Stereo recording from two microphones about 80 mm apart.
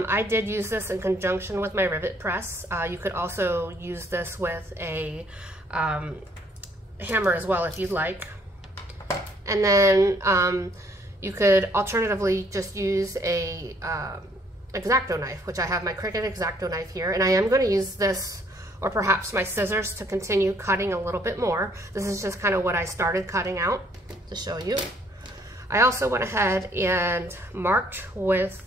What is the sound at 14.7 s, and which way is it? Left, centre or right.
A woman's voice, right.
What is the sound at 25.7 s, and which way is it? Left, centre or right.
A woman's voice, right.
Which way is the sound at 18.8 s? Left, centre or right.
Right.